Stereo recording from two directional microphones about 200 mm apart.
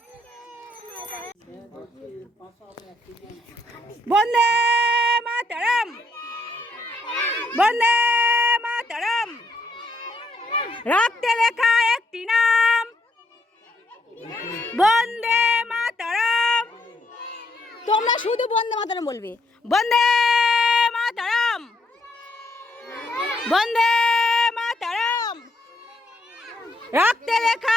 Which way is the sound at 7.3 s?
10° left (ahead or behind).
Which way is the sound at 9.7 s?
25° left (ahead or behind).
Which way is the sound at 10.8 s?
5° left (ahead or behind).